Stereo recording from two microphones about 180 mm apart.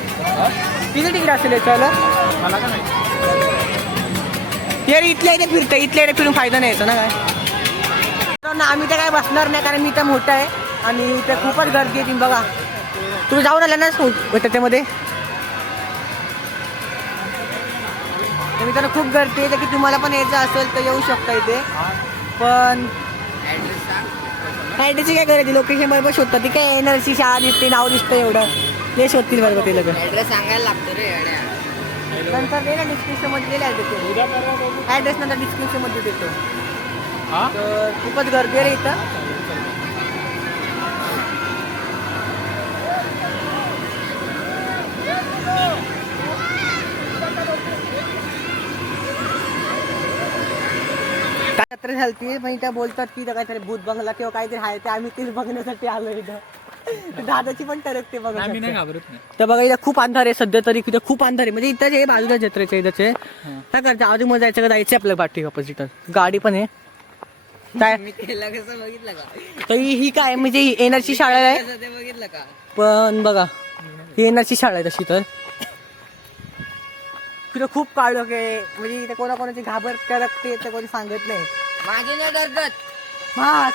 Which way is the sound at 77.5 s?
5° left (ahead or behind).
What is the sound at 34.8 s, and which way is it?
Speech, centre (ahead or behind).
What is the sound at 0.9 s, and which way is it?
Speech, 5° right (ahead or behind).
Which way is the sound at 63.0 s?
75° left (ahead or behind).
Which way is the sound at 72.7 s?
20° left (ahead or behind).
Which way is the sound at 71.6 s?
65° left (ahead or behind).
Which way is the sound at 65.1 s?
Centre (ahead or behind).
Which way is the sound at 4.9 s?
10° left (ahead or behind).